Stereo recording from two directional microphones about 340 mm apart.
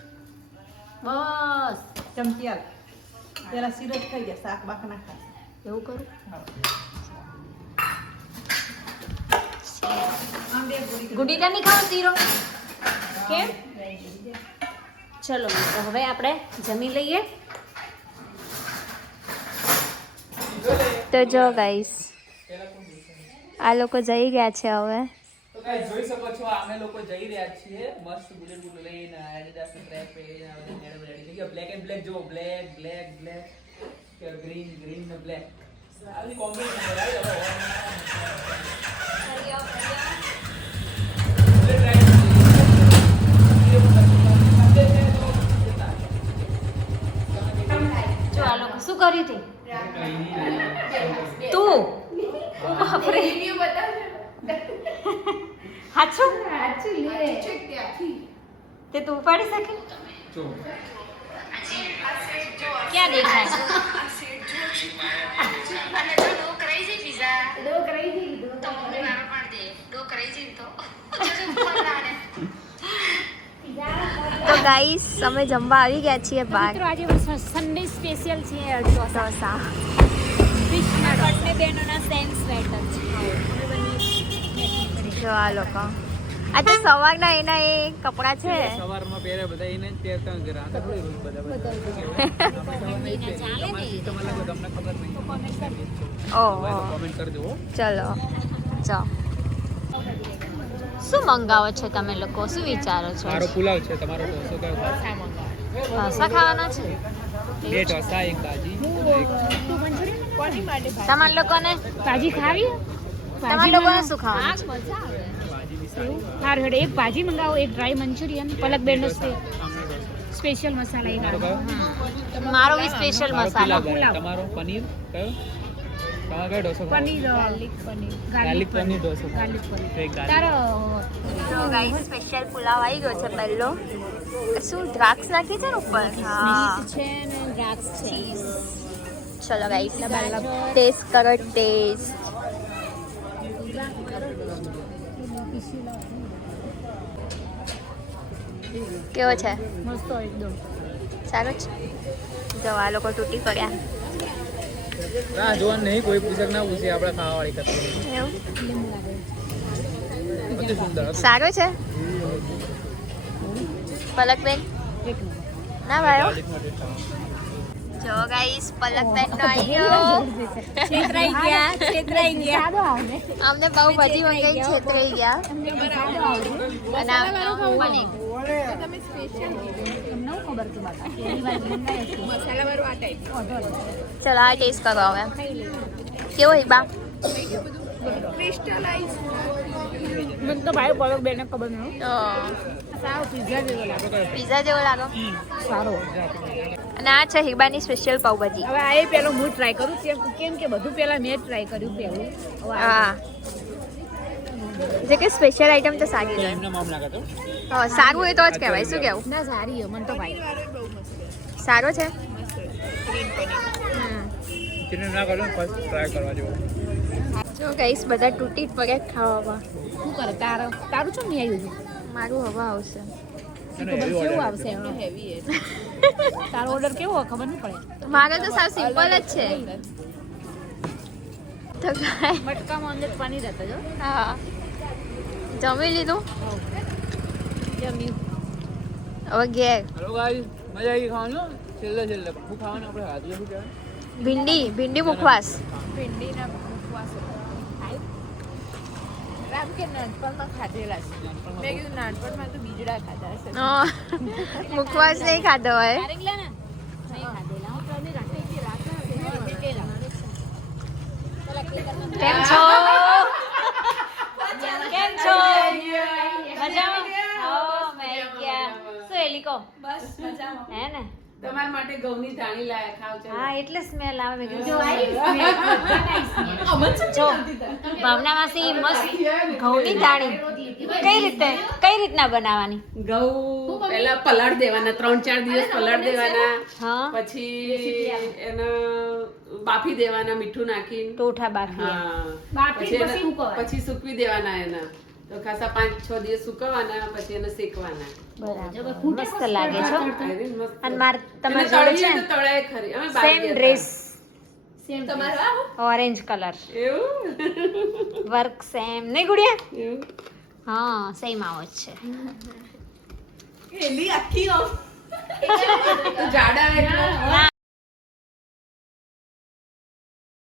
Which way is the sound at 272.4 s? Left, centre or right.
Centre.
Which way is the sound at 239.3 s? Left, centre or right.
Centre.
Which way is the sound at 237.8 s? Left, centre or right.
Centre.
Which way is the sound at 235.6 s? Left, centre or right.
Centre.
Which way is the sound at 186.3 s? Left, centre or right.
Centre.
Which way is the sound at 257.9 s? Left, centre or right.
Centre.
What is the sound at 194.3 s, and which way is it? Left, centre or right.
A woman's voice, centre.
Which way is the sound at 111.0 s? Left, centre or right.
Centre.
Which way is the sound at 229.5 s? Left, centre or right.
Centre.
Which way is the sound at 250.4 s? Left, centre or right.
Centre.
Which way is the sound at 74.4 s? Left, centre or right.
Centre.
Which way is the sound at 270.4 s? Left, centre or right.
Centre.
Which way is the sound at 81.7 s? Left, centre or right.
Centre.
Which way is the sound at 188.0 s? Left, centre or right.
Right.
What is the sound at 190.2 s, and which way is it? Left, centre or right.
Speech, right.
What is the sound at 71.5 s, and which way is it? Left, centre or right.
Chuckle, centre.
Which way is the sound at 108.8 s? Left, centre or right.
Right.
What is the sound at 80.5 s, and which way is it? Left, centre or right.
Vehicle, centre.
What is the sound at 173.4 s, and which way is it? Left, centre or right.
A woman's voice, centre.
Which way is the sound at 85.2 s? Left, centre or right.
Centre.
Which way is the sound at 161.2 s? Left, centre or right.
Centre.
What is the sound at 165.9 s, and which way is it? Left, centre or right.
A woman's voice, centre.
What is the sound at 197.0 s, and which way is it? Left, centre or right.
A woman's voice, centre.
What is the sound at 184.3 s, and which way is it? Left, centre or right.
A woman's voice, centre.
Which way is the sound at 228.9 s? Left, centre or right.
Centre.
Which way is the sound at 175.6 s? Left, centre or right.
Right.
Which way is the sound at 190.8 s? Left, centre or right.
Centre.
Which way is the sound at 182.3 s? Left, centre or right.
Right.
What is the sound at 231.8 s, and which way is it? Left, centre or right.
Speech, centre.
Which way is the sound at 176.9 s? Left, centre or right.
Centre.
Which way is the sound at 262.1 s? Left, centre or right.
Centre.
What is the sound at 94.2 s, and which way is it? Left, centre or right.
Vehicle, centre.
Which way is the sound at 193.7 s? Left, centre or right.
Right.